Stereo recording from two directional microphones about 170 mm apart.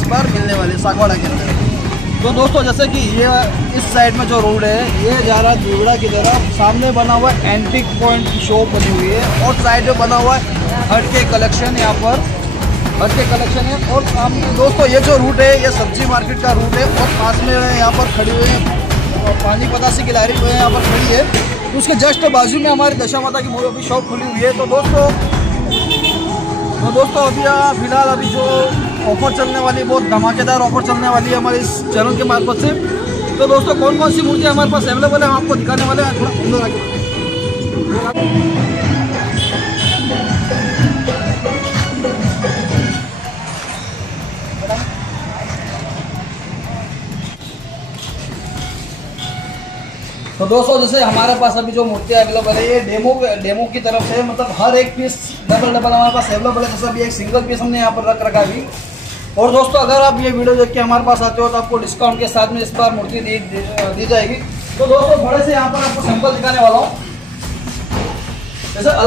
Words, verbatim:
इस बार मिलने वाले सागवाड़ा के अंदर। तो दोस्तों जैसे कि ये इस साइड में जो रोड है ये जा रहा है दुबड़ा की तरफ। सामने बना हुआ है एंटिक पॉइंट की शॉप बनी हुई है और साइड में बना हुआ है हटके कलेक्शन। यहाँ पर हटके कलेक्शन है। और सामने दोस्तों ये जो रूट है ये सब्जी मार्केट का रूट है और पास में यहाँ पर खड़ी हुई है पानी पतासी की लारी यहाँ पर खड़ी है। तो उसके जस्ट बाजू में हमारी दशा माता की मोर की शॉप खुली हुई है। तो दोस्तों तो दोस्तों अभी फिलहाल अभी जो ऑफर चलने वाली है बहुत धमाकेदार ऑफर चलने वाली है हमारे इस चैनल के मार्फत से। तो दोस्तों कौन कौन सी मूर्तियाँ हमारे पास अवेलेबल है हम आपको दिखाने वाले हैं। थोड़ा अंदर आके तो दोस्तों जैसे हमारे पास अभी जो मूर्तियाँ अवेलेबल है ये डेमो डेमो की तरफ से मतलब हर एक पीस डबल डबल हमारे पास अवेलेबल है। जैसे अभी एक सिंगल पीस हमने यहाँ पर रख रखा अभी। और दोस्तों अगर आप ये वीडियो देख के हमारे पास आते हो तो आपको डिस्काउंट के साथ में इस बार मूर्ति दी, दी, दी जाएगी। तो दोस्तों थोड़े से यहाँ पर आपको सैंपल दिखाने वाला हूँ। जैसे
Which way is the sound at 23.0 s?
15° left (ahead or behind).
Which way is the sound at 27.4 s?
Centre (ahead or behind).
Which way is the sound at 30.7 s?
5° right (ahead or behind).